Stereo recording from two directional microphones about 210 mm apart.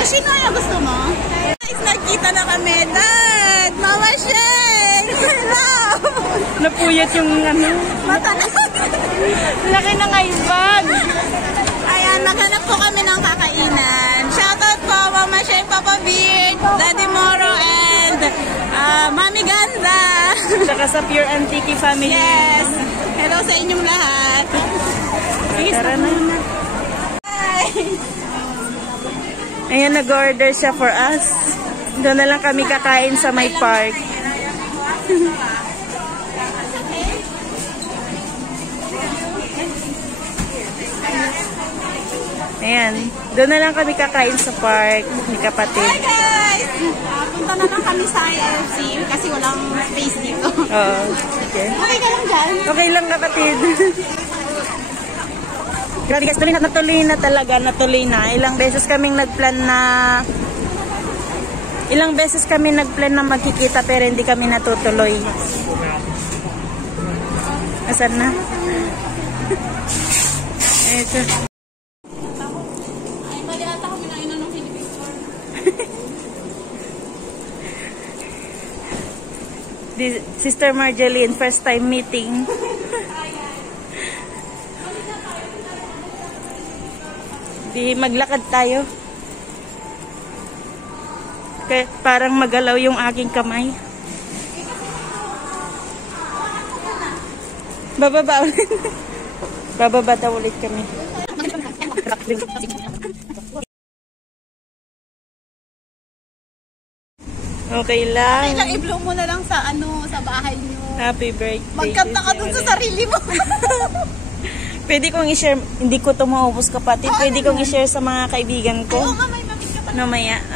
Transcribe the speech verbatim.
Sino yung gusto mo? Guys, nagkita na kami. Dad! Mama Sheng! Hello! Napuyat yung ano. Mata na. Laki ng ice bag. Ayan, naghanap po kami ng kakainan. Shoutout po, Mama Sheng, Papa Beard, Daddy Moro, and uh, Mami Ganda. Saka sa Pure Antique family. Yes. Hello sa inyong lahat. Tara na. Hi! Ayan, nag-order siya for us. Doon na lang kami kakain sa may park. Ayan, doon na lang kami kakain sa park ni kapatid. Hi guys! Uh, punta na lang kami sa I F C kasi walang space dito. Oo. Okay. Okay ka lang dyan? Okay lang kapatid. Grabe guys, tuloy na, natuloy na talaga, natuloy na. Ilang beses kaming nagplan na ilang beses kami nagplan na magkikita pero hindi kami natutuloy. Asan na? Ito. Ay, mali ata kami na ina ng Philippine Store. Sister Marjeline, first time meeting. Di maglakad tayo. Kaya parang magalaw yung aking kamay. Bababa ulit. Bababa daw ulit kami. Okay lang. Ay lang, i-blow mo na lang sa ano, sa bahay niyo. Happy birthday. Magkanta ka dun sa sarili mo. Pwede kong i-share, hindi ko ito maubos kapatid, pwede kong i-share sa mga kaibigan ko. Oo nga, may mamit ka pa. Namaya.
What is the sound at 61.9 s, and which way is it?
Speech, 20° right (ahead or behind).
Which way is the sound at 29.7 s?
10° right (ahead or behind).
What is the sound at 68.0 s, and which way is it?
Speech, 10° right (ahead or behind).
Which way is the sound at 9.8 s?
5° left (ahead or behind).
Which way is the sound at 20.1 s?
20° right (ahead or behind).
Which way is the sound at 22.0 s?
20° right (ahead or behind).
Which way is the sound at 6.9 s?
5° left (ahead or behind).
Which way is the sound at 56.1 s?
10° right (ahead or behind).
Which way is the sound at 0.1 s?
15° right (ahead or behind).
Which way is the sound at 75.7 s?
10° right (ahead or behind).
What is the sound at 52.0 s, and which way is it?
Speech, 10° right (ahead or behind).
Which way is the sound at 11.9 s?
15° right (ahead or behind).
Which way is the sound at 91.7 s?
5° right (ahead or behind).